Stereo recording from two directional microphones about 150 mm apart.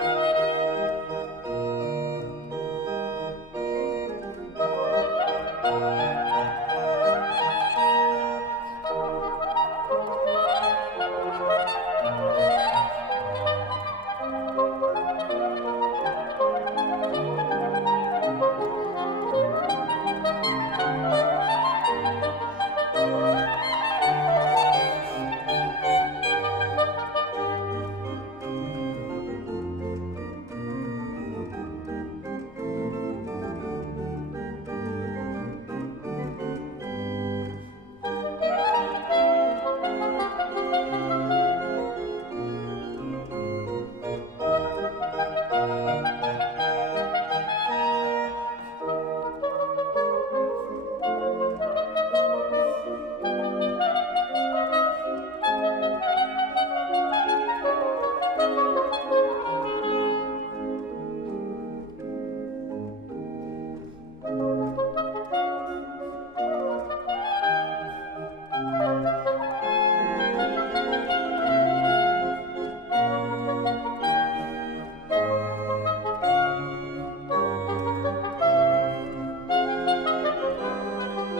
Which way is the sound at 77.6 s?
30° left (ahead or behind).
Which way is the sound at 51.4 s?
30° left (ahead or behind).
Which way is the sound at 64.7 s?
30° left (ahead or behind).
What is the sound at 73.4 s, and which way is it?
Music, 30° left (ahead or behind).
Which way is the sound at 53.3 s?
30° left (ahead or behind).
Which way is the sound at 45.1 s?
30° left (ahead or behind).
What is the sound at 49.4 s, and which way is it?
Music, 30° left (ahead or behind).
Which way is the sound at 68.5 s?
25° left (ahead or behind).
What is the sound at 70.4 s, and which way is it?
Clarinet, 30° left (ahead or behind).